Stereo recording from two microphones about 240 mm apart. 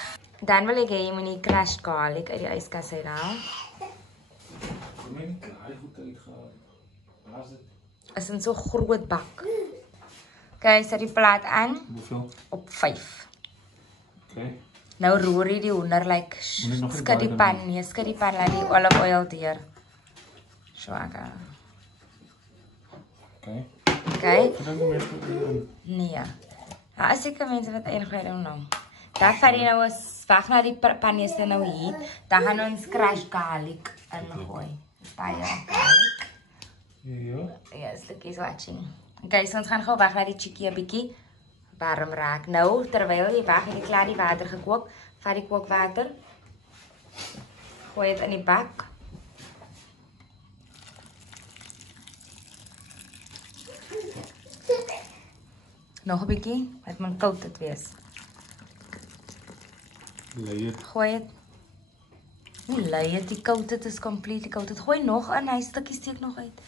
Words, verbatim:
Dan wil ek hê jy moet die crushed garlic uit die yskas uithaal. Kom jy nie kraai goed uitgehaal. Waar is dit? Is in so groot bak. Okay, sit die plaat aan. Hoeveel? Op vyf. Okay. Nou roer jy die hoender like skud die pan, nee, skud die pan laat die olive oil deur. So ek. Okay. Okay. Nee. Daar is seker mense wat eintlik doen nou. Dan vat jy nou weg na die pan is nou hier. Dan gaan ons crushed garlic ingooi. Baie garlic. Ja. Yes, look is watching. Okay, so ons gaan gou weg na die chickie 'n bietjie warm raak. Nou, terwyl jy weg het jy klaar die water gekook, vat die kookwater. Gooi dit in die bak. Nog 'n bietjie, dit moet koud dit wees. Lei het. Gooi dit. Nie lei het, die koud dit is compleet koud. Dit gooi nog in, hy stukkie steek nog uit.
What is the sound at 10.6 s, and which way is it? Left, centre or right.
A woman's voice, centre.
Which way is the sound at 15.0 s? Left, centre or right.
Centre.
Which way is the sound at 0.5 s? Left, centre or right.
Left.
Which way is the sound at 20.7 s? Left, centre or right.
Centre.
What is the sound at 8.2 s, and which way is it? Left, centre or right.
Speech, left.